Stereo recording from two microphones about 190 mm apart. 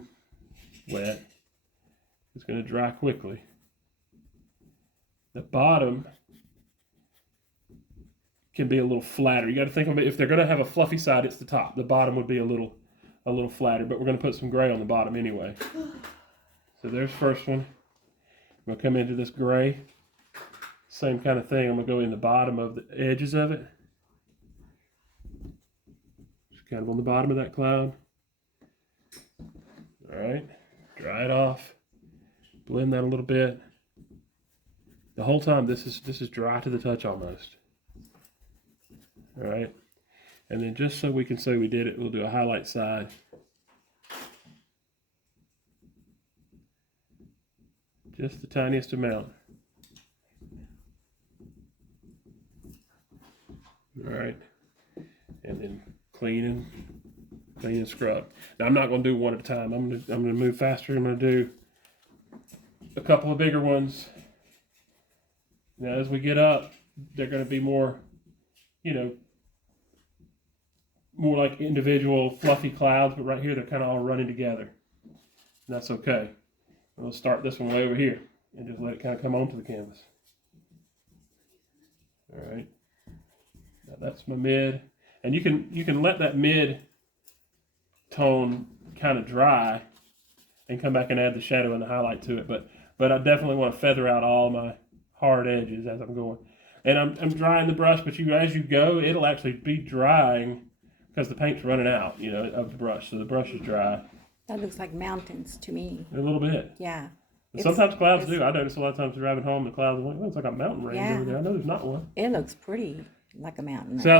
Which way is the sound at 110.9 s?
10° right (ahead or behind).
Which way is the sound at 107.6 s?
45° right (ahead or behind).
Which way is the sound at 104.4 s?
10° right (ahead or behind).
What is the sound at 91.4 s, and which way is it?
Speech, 50° right (ahead or behind).